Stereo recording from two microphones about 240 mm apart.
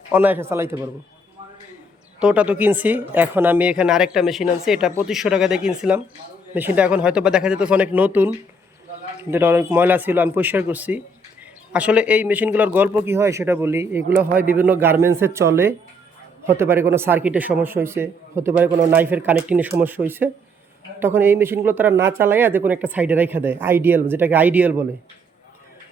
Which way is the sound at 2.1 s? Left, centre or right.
Centre.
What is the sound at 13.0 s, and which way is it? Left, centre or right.
Speech, centre.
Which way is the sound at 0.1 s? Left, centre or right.
Centre.